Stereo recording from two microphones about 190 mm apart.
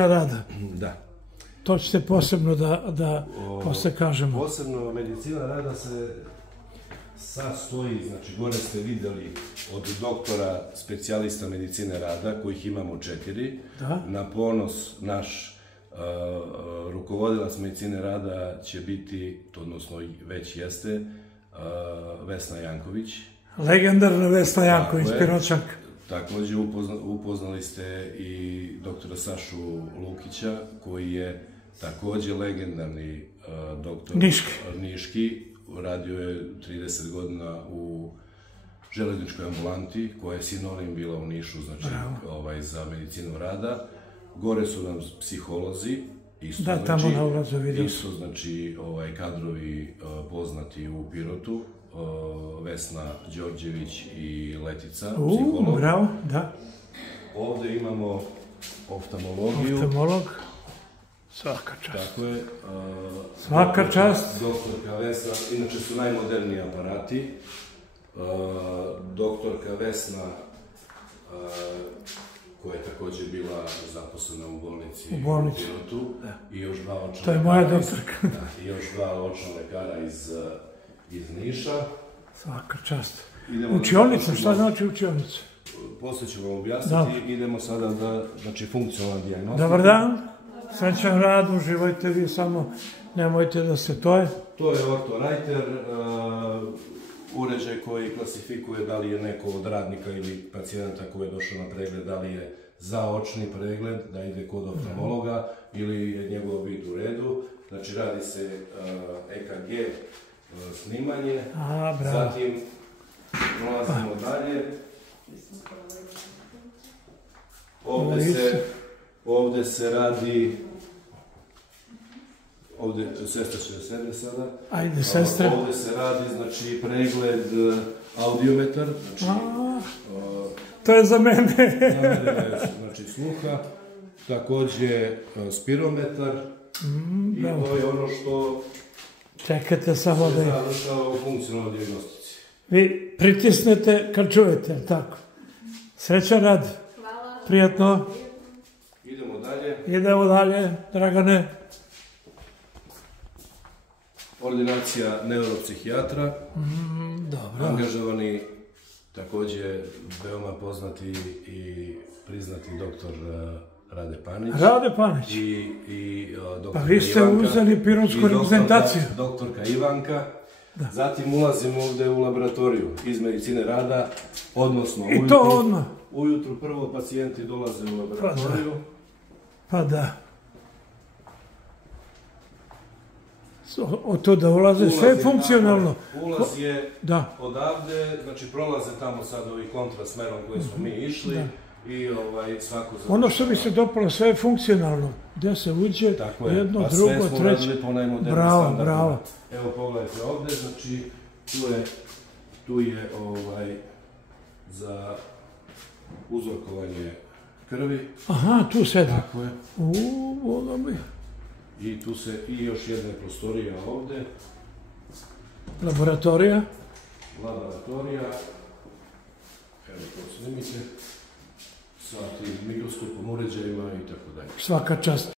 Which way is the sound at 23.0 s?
5° right (ahead or behind).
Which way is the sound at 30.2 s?
Centre (ahead or behind).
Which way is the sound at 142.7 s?
25° left (ahead or behind).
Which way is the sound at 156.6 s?
20° left (ahead or behind).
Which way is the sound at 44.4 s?
5° right (ahead or behind).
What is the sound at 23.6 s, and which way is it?
A man's voice, 15° left (ahead or behind).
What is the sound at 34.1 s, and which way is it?
A man's voice, 15° left (ahead or behind).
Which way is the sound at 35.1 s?
5° right (ahead or behind).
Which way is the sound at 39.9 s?
5° right (ahead or behind).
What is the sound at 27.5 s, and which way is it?
Speech, 5° right (ahead or behind).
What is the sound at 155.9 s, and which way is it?
Speech, 70° left (ahead or behind).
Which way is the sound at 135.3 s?
55° right (ahead or behind).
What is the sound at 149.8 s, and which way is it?
A man's voice, 15° left (ahead or behind).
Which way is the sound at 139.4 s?
15° left (ahead or behind).